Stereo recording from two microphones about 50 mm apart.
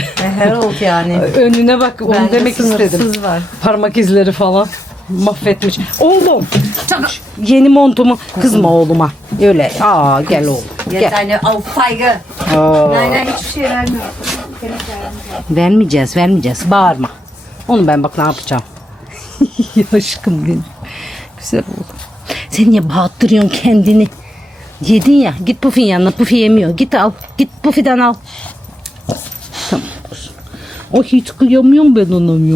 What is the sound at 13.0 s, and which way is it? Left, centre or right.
A woman's voice, centre.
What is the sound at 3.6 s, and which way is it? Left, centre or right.
Speech, centre.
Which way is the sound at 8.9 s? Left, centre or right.
Centre.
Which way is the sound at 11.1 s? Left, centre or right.
Centre.